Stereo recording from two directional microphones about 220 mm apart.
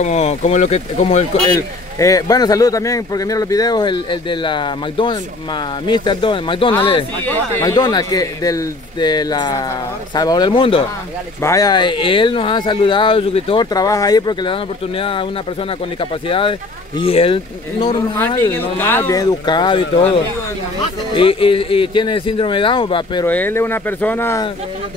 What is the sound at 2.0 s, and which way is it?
A man's voice, 15° left (ahead or behind).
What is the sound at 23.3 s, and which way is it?
Speech, 10° left (ahead or behind).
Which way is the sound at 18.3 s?
10° left (ahead or behind).